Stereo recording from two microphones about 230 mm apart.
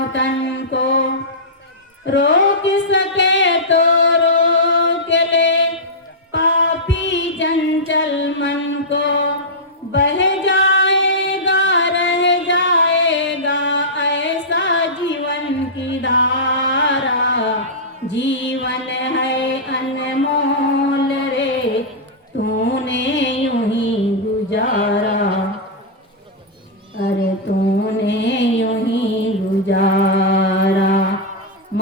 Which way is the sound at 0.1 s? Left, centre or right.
Left.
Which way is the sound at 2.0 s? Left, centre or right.
Left.